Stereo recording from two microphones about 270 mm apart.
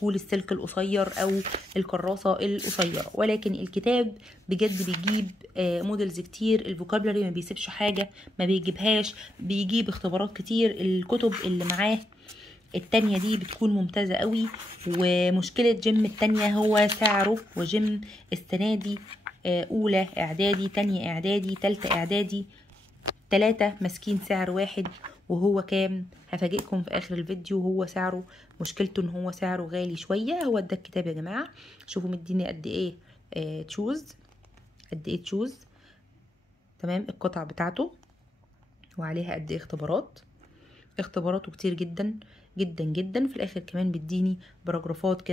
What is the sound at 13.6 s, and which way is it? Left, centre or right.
Speech, centre.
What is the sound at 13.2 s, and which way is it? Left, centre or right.
Speech, centre.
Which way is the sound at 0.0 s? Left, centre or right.
Centre.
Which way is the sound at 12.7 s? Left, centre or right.
Centre.